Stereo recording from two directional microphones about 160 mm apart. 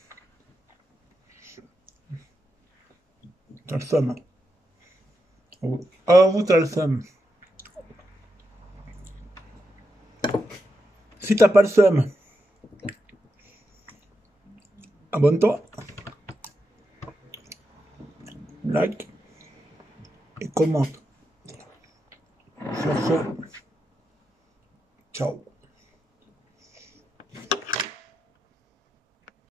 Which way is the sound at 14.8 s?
15° right (ahead or behind).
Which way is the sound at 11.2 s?
15° right (ahead or behind).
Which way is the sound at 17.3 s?
20° right (ahead or behind).